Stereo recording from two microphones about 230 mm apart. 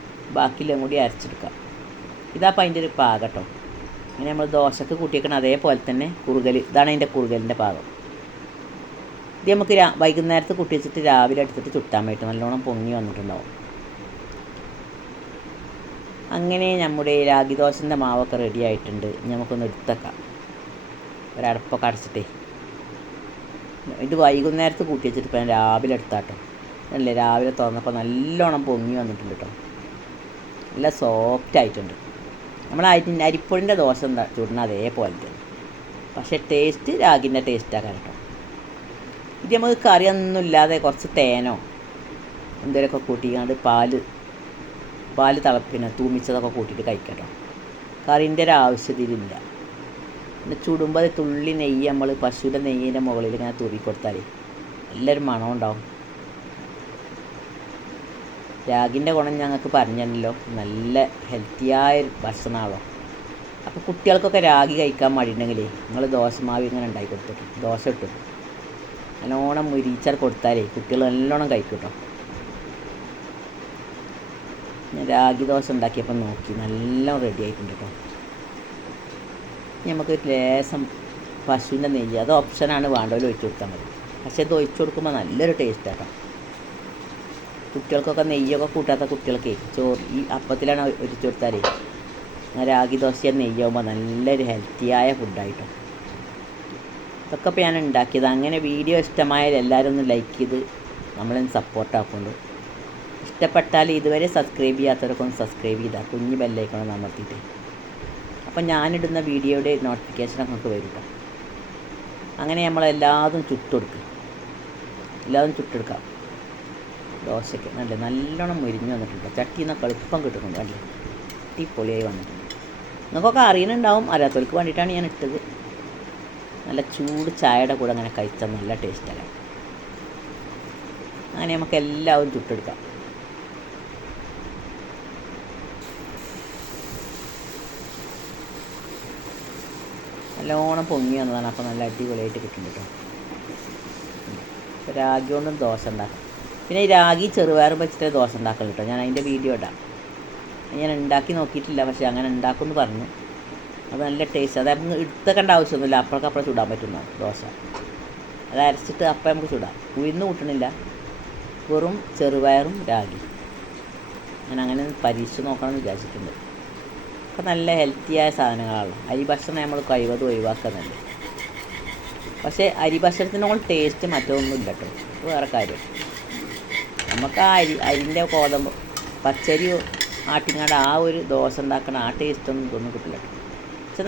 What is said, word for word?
ബാക്കിയെല്ലാം കൂടി അരച്ചെടുക്കാം. ഇതാപ്പോൾ അതിൻ്റെ ഒരു പാകം കേട്ടോ. ഇങ്ങനെ നമ്മൾ ദോശക്ക് കൂട്ടിയേക്കണം അതേപോലെ തന്നെ കുറുകൽ. ഇതാണ് അതിൻ്റെ കുറുകലിൻ്റെ പാകം. ഇത് നമുക്ക് രാ വൈകുന്നേരത്ത് കൂട്ടി വെച്ചിട്ട് രാവിലെ എടുത്തിട്ട് ചുട്ടാൻ പറ്റും. നല്ലോണം പൊങ്ങി വന്നിട്ടുണ്ടാവും. അങ്ങനെ നമ്മുടെ രാഗി ദോശൻ്റെ മാവൊക്കെ റെഡി ആയിട്ടുണ്ട്. നമുക്കൊന്ന് എടുത്തേക്കാം. ഒരടപ്പൊക്കെ അടച്ചിട്ടേ. ഇത് വൈകുന്നേരത്ത് കൂട്ടി വെച്ചിട്ട് ഇപ്പം ഞാൻ രാവിലെ എടുത്താട്ടോ. അല്ലേ രാവിലെ തുറന്നപ്പോൾ നല്ലോണം പൊങ്ങി വന്നിട്ടുണ്ട് കേട്ടോ. നല്ല സോഫ്റ്റ് ആയിട്ടുണ്ട്. നമ്മൾ അരി അരിപ്പൊടിൻ്റെ ദോശ എന്താ ചുടണ അതേപോലെ തന്നെ. പക്ഷേ ടേസ്റ്റ് രാഗിൻ്റെ ടേസ്റ്റാക്കാൻ കേട്ടോ. ഇത് നമുക്ക് കറിയൊന്നും ഇല്ലാതെ കുറച്ച് തേനോ എന്തെങ്കിലുമൊക്കെ കൂട്ടിക്കാണ്ട് പാല് പാല് തിളപ്പിനെ തൂമിച്ചതൊക്കെ കൂട്ടിയിട്ട് കഴിക്കട്ടോ. കറിൻ്റെ ഒരു ആവശ്യത്തിലില്ല. പിന്നെ ചുടുമ്പോൾ തുള്ളി നെയ്യ് നമ്മൾ പശുവിൻ്റെ നെയ്യിൻ്റെ മുകളിൽ ഇങ്ങനെ തൂവി കൊടുത്താലേ നല്ലൊരു മണം ഉണ്ടാവും. രാഗിൻ്റെ ഗുണം ഞങ്ങൾക്ക് പറഞ്ഞല്ലോ. നല്ല ഹെൽത്തിയായ ഭക്ഷണമാണല്ലോ. അപ്പോൾ കുട്ടികൾക്കൊക്കെ രാഗി കഴിക്കാൻ മടിയുണ്ടെങ്കിലേ നിങ്ങൾ ദോശമാവ് ഇങ്ങനെ ഉണ്ടാക്കി കൊടുത്തിട്ട് ദോശ ഇട്ടു നല്ലോണം മുരിച്ചാൽ കൊടുത്താലേ കുട്ടികൾ നല്ലോണം കഴിക്കും കേട്ടോ. ഞാൻ രാഗി ദോശ ഉണ്ടാക്കിയപ്പോൾ നോക്കി നല്ല റെഡി ആയിട്ടുണ്ട് കേട്ടോ. നമുക്ക് ലേശം പശുവിൻ്റെ നെയ്യ് അത് ഓപ്ഷനാണ്, വേണ്ടവർ ഒഴിച്ചു കൊടുത്താൽ മതി. പക്ഷേ ഇത് ഒഴിച്ചു കൊടുക്കുമ്പോൾ നല്ലൊരു ടേസ്റ്റ് കേട്ടോ. കുട്ടികൾക്കൊക്കെ നെയ്യൊക്കെ കൂട്ടാത്ത കുട്ടികൾക്ക് ചോറ് ഈ അപ്പത്തിലാണ് ഒഴിച്ചു കൊടുത്താലേ രാഗി ദോശ നെയ്യാകുമ്പോൾ നല്ലൊരു ഹെൽത്തിയായ ഫുഡായിട്ടോ. ഇതൊക്കെ ഇപ്പോൾ ഞാൻ ഉണ്ടാക്കിയത്. അങ്ങനെ വീഡിയോ ഇഷ്ടമായാൽ എല്ലാവരും ഒന്ന് ലൈക്ക് ചെയ്ത് നമ്മളൊന്ന് സപ്പോർട്ടാക്കുന്നുണ്ട്. ഇഷ്ടപ്പെട്ടാൽ ഇതുവരെ സബ്സ്ക്രൈബ് ചെയ്യാത്തവരൊക്കെ ഒന്ന് സബ്സ്ക്രൈബ് ചെയ്താൽ കുഞ്ഞ് ബെല്ലൈക്കൺ അമർത്തിയിട്ട് അപ്പോൾ ഞാനിടുന്ന വീഡിയോയുടെ നോട്ടിഫിക്കേഷനൊക്കെ നമുക്ക് വരും കേട്ടോ. അങ്ങനെ നമ്മളെല്ലാതും ചുട്ടെടുക്കുക. എല്ലാതും ചുട്ടെടുക്കാം. ദോശയ്ക്ക് നല്ല നല്ലോണം മുരിഞ്ഞ് വന്നിട്ടുണ്ട്. ചട്ടിയിൽ നിന്നൊക്കെ എളുപ്പം കിട്ടുന്നുണ്ട്. അല്ലേ അടിപൊളിയായി വന്നിട്ടുണ്ട്. നിങ്ങൾക്കൊക്കെ അറിയുന്നുണ്ടാവും. അറിയാത്തവർക്ക് വേണ്ടിയിട്ടാണ് ഞാൻ ഇട്ടത്. നല്ല ചൂട് ചായയുടെ കൂടെ അങ്ങനെ കഴിച്ചാൽ നല്ല ടേസ്റ്റല്ല. അങ്ങനെ നമുക്ക് എല്ലാവരും ചുട്ടെടുക്കാം. നല്ലോണം പൊങ്ങി വന്നതാണ്. അപ്പോൾ നല്ല അടിപൊളിയായിട്ട് കിട്ടുന്നുണ്ട് കേട്ടോ. രാഗി കൊണ്ടും ദോശ ഉണ്ടാക്കാം. പിന്നെ ഈ രാഗി ചെറുപയറും വെച്ചിട്ട് ദോശ ഉണ്ടാക്കണം കേട്ടോ. ഞാൻ അതിൻ്റെ വീഡിയോ ഇടാം. ഞാൻ ഉണ്ടാക്കി നോക്കിയിട്ടില്ല, പക്ഷേ അങ്ങനെ ഉണ്ടാക്കുമെന്ന് പറഞ്ഞു. അത് നല്ല ടേസ്റ്റ്. അത് നമുക്ക് എടുത്തേക്കേണ്ട ആവശ്യമൊന്നുമില്ല. അപ്പോഴേക്കപ്പുറം ചുടാൻ പറ്റുന്നതാണ് ദോശ. അത് അരച്ചിട്ട് അപ്പം നമുക്ക് ചുടാം. ഉഴുന്ന് കൂട്ടണില്ല, വെറും ചെറുപയറും രാഗി. ഞാൻ അങ്ങനെ പരീക്ഷിച്ച് നോക്കണമെന്ന് വിചാരിച്ചിട്ടുണ്ട്. അപ്പോൾ നല്ല ഹെൽത്തിയായ സാധനങ്ങളാണ്. അരി ഭക്ഷണം നമ്മൾ കഴിവതും ഒഴിവാക്കുന്നുണ്ട്. പക്ഷേ അരി ഭക്ഷണത്തിനോട് ടേസ്റ്റ് മറ്റൊന്നുമില്ല കേട്ടോ. വേറെ കാര്യം നമുക്ക് ആ അരി അരിൻ്റെ ഗോതമ്പ് പച്ചരി ആട്ടിങ്ങാണ്ട് ആ ഒരു ദോശ ഉണ്ടാക്കണ ആ ടേസ്റ്റൊന്നും ഇതൊന്നും കിട്ടില്ല കേട്ടോ.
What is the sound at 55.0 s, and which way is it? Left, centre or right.
Speech, centre.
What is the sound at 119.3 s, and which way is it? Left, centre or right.
Speech, centre.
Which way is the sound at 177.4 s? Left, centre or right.
Centre.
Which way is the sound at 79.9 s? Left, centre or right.
Centre.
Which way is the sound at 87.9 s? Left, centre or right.
Centre.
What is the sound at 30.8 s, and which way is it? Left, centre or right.
Speech, centre.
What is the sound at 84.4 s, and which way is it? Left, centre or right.
Speech, centre.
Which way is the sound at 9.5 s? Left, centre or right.
Centre.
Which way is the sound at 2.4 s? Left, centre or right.
Centre.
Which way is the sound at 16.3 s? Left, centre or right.
Centre.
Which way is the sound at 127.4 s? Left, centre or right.
Centre.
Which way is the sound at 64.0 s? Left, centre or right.
Centre.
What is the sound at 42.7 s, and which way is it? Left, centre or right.
Speech, centre.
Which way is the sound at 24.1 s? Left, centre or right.
Centre.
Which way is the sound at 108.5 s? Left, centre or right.
Centre.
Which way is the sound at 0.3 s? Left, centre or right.
Centre.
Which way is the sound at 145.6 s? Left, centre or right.
Centre.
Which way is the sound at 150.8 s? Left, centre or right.
Centre.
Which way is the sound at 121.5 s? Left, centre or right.
Centre.